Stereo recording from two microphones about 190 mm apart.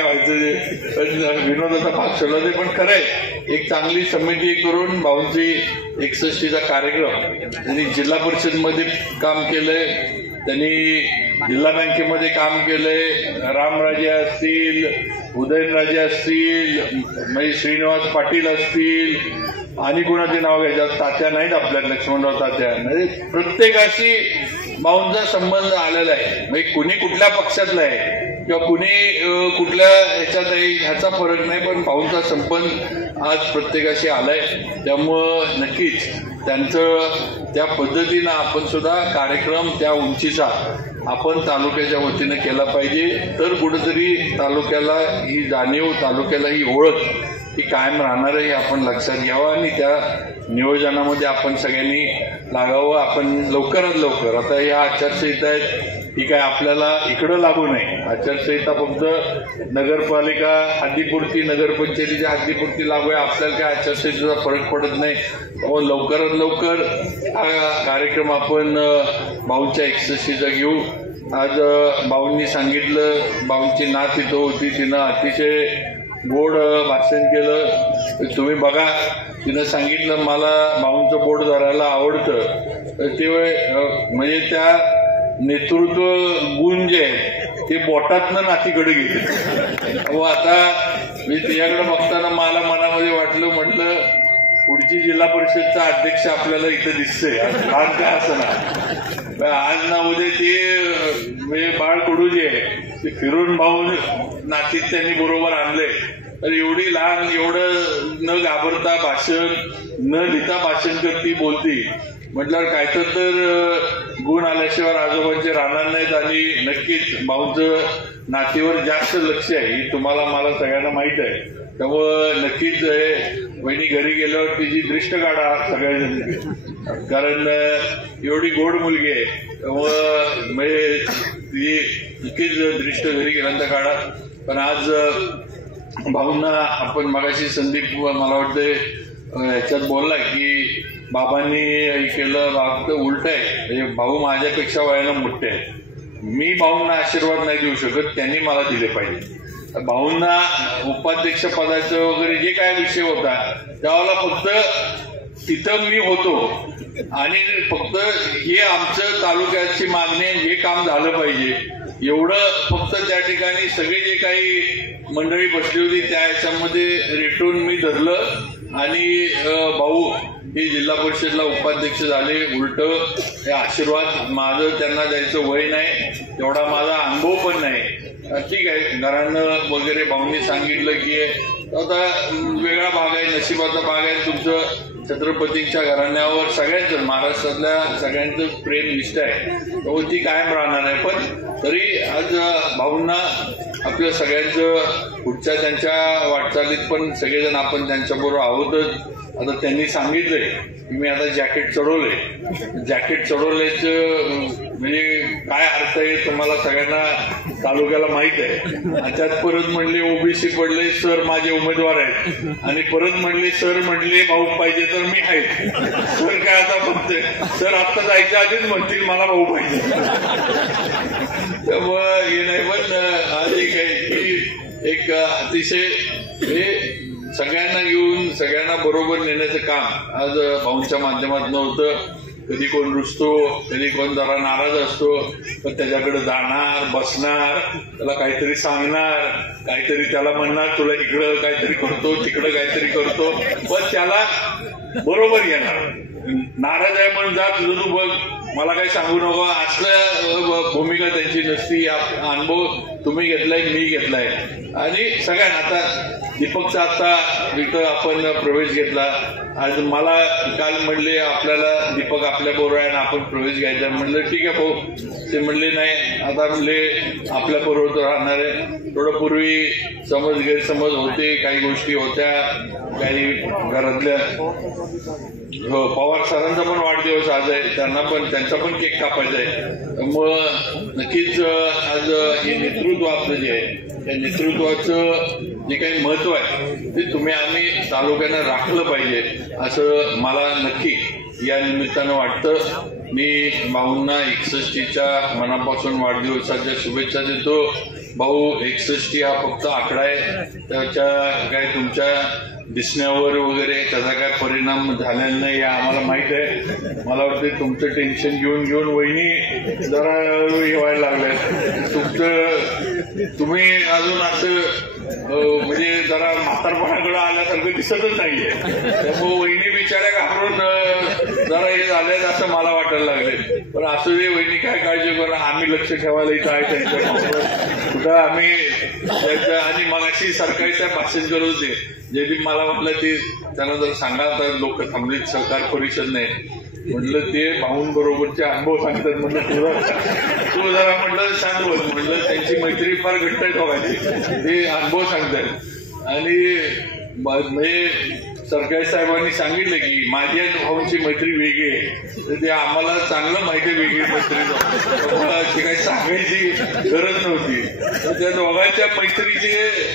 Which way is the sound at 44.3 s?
20° left (ahead or behind).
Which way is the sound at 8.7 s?
20° left (ahead or behind).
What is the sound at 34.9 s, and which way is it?
A man's voice, 20° left (ahead or behind).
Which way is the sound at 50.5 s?
20° left (ahead or behind).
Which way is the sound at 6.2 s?
25° left (ahead or behind).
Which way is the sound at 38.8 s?
25° left (ahead or behind).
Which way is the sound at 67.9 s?
20° left (ahead or behind).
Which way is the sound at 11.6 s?
25° left (ahead or behind).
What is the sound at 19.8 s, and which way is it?
A man's voice, 25° left (ahead or behind).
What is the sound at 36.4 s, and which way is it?
A man's voice, 20° left (ahead or behind).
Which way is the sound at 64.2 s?
25° left (ahead or behind).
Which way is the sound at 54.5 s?
20° left (ahead or behind).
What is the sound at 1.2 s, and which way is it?
A man's voice, 20° left (ahead or behind).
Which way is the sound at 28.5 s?
20° left (ahead or behind).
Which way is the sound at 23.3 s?
20° left (ahead or behind).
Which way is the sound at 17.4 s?
25° left (ahead or behind).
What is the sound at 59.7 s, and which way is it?
A man's voice, 20° left (ahead or behind).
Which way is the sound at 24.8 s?
25° left (ahead or behind).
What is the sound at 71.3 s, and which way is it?
A man's voice, 20° left (ahead or behind).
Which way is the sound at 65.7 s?
25° left (ahead or behind).